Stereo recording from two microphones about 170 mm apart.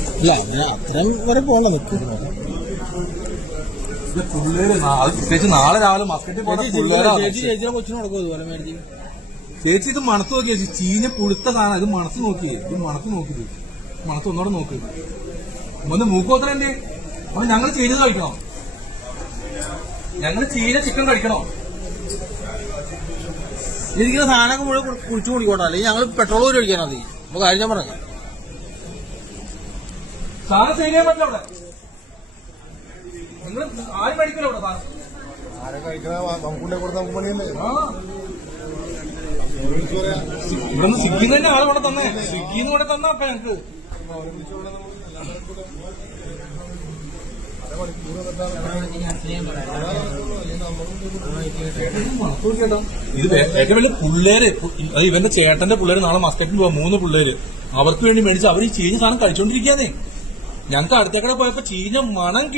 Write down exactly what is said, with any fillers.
ഇല്ല അത്രയും വരെ പോകണ്ട നിൽക്കും. പിള്ളേര് പ്രത്യേകിച്ച് നാളെ രാവിലെ മസ്കറ്റിൽ പോകുന്ന ചേച്ചി ചേച്ചിയുടെ കൊച്ചിന് കൊടുക്കും അതുപോലെ മേടിച്ച്. ചേച്ചി ഇത് മണത്ത് നോക്കി ചേച്ചി, ചീഞ്ഞ പുഴുത്ത സാധനം. ഇത് മണത്ത് നോക്കിയേ, ഇത് മണത്ത് നോക്കി, മണത്ത് ഒന്നോടെ നോക്കി. ഒന്ന് മൂക്കോത്തരണ്ട് അപ്പൊ ഞങ്ങൾ ചീന കഴിക്കണോ? ഞങ്ങൾ ചീന ചിക്കൻ കഴിക്കണോ? ഇരിക്കുന്ന സാധനമൊക്കെ മുഴുവൻ കുഴിച്ചു കുടിക്കോട്ടെ, അല്ലെങ്കിൽ ഞങ്ങൾ പെട്രോൾ പോലും ഒഴിക്കാനോ? മതി നമുക്ക് കാര്യം ഞാൻ പറഞ്ഞു. സാധനം സെയിൽ ചെയ്യാൻ പറ്റില്ല അവിടെ. നിങ്ങൾ ആരും കഴിക്കില്ല അവിടെ സാധനം. ആരെ കഴിക്കണ നമുക്കൂടെ കൊടുത്ത നമുക്ക് പണിയല്ലേ? ഇവിടുന്ന് സ്വിഗ്ഗിന്ന് തന്നെ ആളെ ഇവിടെ തന്നെ, സ്വിഗ്ഗിന്ന് ഇവിടെ തന്നാ അപ്പൊ ഞങ്ങക്ക് ഇത് ഏറ്റവും വലിയ പിള്ളേര്. ഇവന്റെ ചേട്ടന്റെ പിള്ളേര് നാളെ മസ്കറ്റിൽ പോവാ, മൂന്ന് പിള്ളേര്. അവർക്ക് വേണ്ടി മേടിച്ച് അവർ ഈ ചീഞ്ഞ സാധനം കഴിച്ചോണ്ടിരിക്കാന്നേ. ഞങ്ങക്ക് അടുത്തേക്കടെ പോയപ്പോ ചീഞ്ഞ മണം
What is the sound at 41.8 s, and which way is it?
A man's voice, 45° left (ahead or behind).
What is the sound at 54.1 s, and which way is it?
A man's voice, 40° left (ahead or behind).